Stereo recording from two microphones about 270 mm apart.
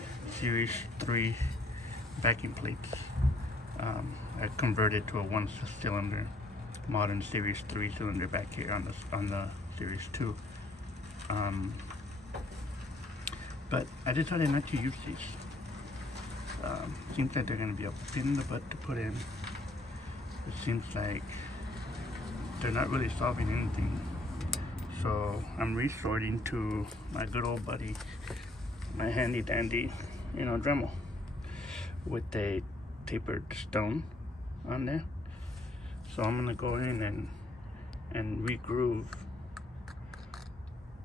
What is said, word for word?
Series three vacuum plates. Um, I converted to a one-cylinder modern Series three cylinder back here on the on the Series two. Um, but I decided not to use these. Um, seems like they're going to be a pain in the butt to put in. It seems like they're not really solving anything. So I'm resorting to my good old buddy, my handy dandy, you know, Dremel, with a tapered stone on there. So I'm gonna go in and and re-groove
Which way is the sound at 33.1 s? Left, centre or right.
Centre.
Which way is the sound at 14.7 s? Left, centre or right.
Right.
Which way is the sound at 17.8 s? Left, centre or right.
Right.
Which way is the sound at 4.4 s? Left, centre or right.
Centre.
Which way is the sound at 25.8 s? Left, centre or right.
Centre.